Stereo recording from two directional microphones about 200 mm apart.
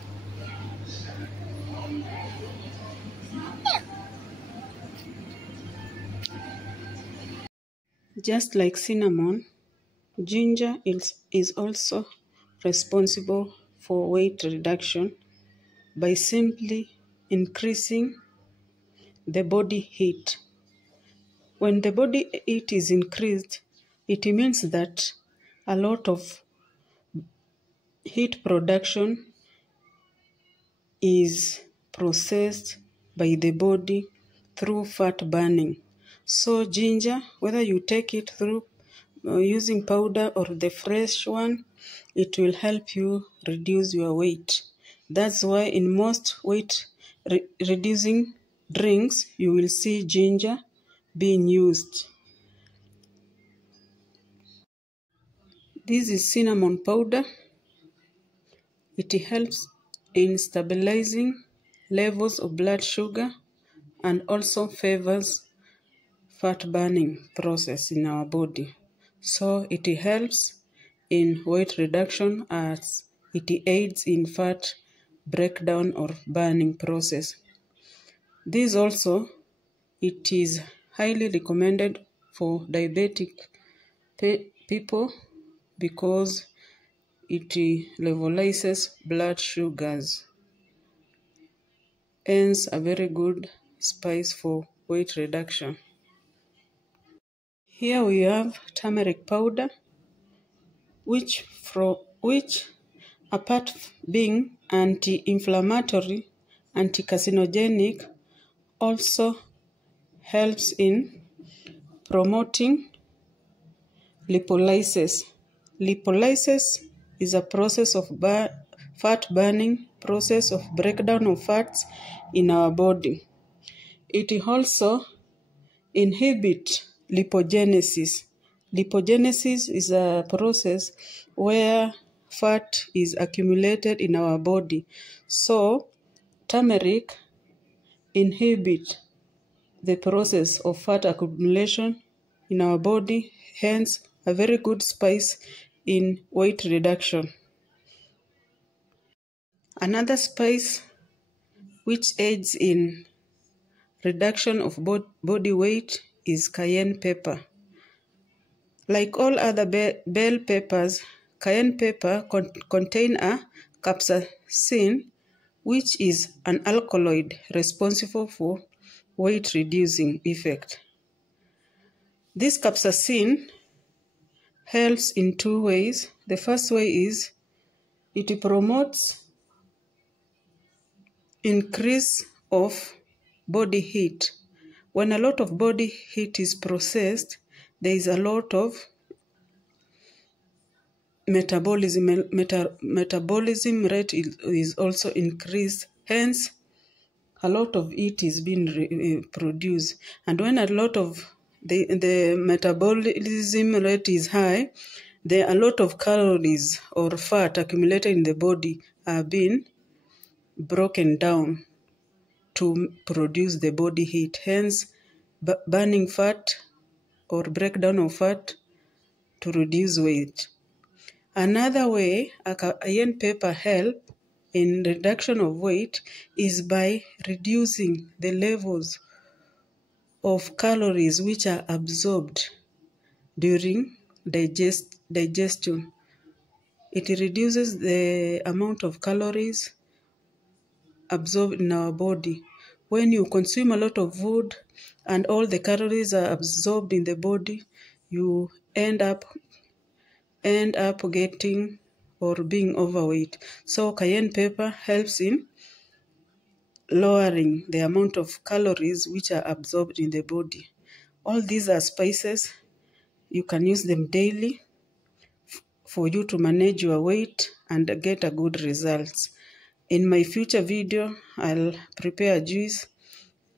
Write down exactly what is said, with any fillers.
Just like cinnamon, ginger is, is also responsible for weight reduction by simply increasing the body heat. When the body heat is increased, it means that a lot of heat production is processed by the body through fat burning. So ginger, whether you take it through uh, using powder or the fresh one, it will help you reduce your weight. That's why in most weight re reducing drinks, you will see ginger being used. This is cinnamon powder. It helps in stabilizing levels of blood sugar and also favors fat burning process in our body. So it helps in weight reduction as it aids in fat breakdown or burning process. This also, it is highly recommended for diabetic people because it levelizes blood sugars. Hence a very good spice for weight reduction. Here we have turmeric powder, which, from, which apart from being anti-inflammatory, anti-carcinogenic, also helps in promoting lipolysis. Lipolysis is a process of bur fat burning, process of breakdown of fats in our body. It also inhibits lipogenesis. Lipogenesis is a process where fat is accumulated in our body. So turmeric inhibits the process of fat accumulation in our body, hence a very good spice in weight reduction. Another spice which aids in reduction of body weight is cayenne pepper. Like all other bell peppers, cayenne pepper con contain a capsaicin, which is an alkaloid responsible for weight reducing effect. This capsaicin helps in two ways. The first way is it promotes increase of body heat. When a lot of body heat is processed, there is a lot of metabolism. Meta, metabolism rate is, is also increased. Hence, a lot of it is being re, uh, produced. And when a lot of the, the metabolism rate is high, there are a lot of calories or fat accumulated in the body are being broken down to produce the body heat. Hence, burning fat or breakdown of fat to reduce weight. Another way a cayenne pepper help in reduction of weight is by reducing the levels of calories which are absorbed during digest, digestion. It reduces the amount of calories absorbed in our body. When you consume a lot of food and all the calories are absorbed in the body, you end up end up getting or being overweight. So cayenne pepper helps in lowering the amount of calories which are absorbed in the body. All these are spices. You can use them daily for you to manage your weight and get a good results. In my future video, I'll prepare a juice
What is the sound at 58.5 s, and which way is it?
Speech, 5° left (ahead or behind).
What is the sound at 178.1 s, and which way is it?
Speech, 10° right (ahead or behind).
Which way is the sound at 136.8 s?
5° right (ahead or behind).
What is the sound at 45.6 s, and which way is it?
Speech, centre (ahead or behind).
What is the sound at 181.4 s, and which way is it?
Speech, 5° left (ahead or behind).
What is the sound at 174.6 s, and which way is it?
Speech, centre (ahead or behind).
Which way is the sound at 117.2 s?
Centre (ahead or behind).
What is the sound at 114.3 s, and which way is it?
Speech, 5° right (ahead or behind).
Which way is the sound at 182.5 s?
Centre (ahead or behind).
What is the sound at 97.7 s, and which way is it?
Speech, 10° left (ahead or behind).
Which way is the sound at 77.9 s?
Centre (ahead or behind).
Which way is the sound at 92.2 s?
Centre (ahead or behind).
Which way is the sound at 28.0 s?
Centre (ahead or behind).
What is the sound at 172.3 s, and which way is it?
Speech, 10° left (ahead or behind).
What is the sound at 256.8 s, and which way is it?
Speech, centre (ahead or behind).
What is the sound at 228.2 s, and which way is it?
Speech, centre (ahead or behind).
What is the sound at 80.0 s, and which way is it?
Speech, 5° left (ahead or behind).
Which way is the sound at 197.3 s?
15° right (ahead or behind).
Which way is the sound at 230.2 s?
Centre (ahead or behind).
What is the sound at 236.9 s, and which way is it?
Speech, centre (ahead or behind).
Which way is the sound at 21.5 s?
5° left (ahead or behind).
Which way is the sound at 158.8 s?
5° left (ahead or behind).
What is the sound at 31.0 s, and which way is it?
Speech, centre (ahead or behind).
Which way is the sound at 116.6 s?
40° left (ahead or behind).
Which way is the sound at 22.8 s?
5° left (ahead or behind).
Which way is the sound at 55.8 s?
5° left (ahead or behind).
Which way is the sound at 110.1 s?
5° left (ahead or behind).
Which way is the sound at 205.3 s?
Centre (ahead or behind).